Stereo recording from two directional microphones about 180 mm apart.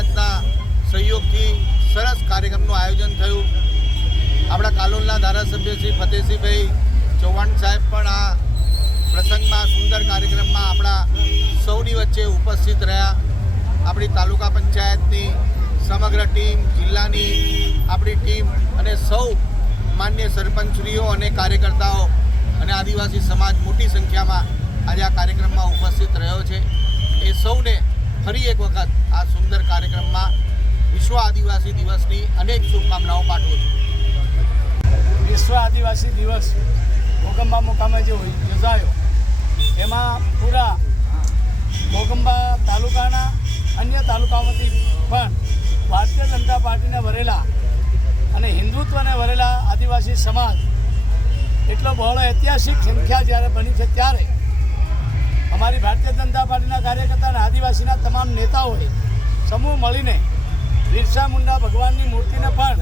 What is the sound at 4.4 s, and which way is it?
Speech, centre (ahead or behind).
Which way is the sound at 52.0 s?
15° left (ahead or behind).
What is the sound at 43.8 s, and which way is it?
Speech, 15° left (ahead or behind).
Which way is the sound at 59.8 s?
15° left (ahead or behind).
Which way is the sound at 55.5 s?
15° left (ahead or behind).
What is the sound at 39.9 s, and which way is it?
Speech, 15° left (ahead or behind).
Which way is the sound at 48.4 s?
15° left (ahead or behind).